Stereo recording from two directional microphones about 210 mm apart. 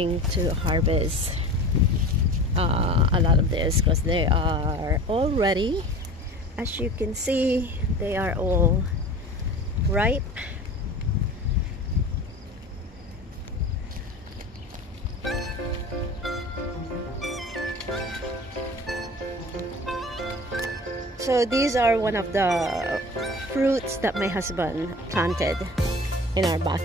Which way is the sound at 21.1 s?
15° right (ahead or behind).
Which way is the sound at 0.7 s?
25° right (ahead or behind).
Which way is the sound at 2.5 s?
30° right (ahead or behind).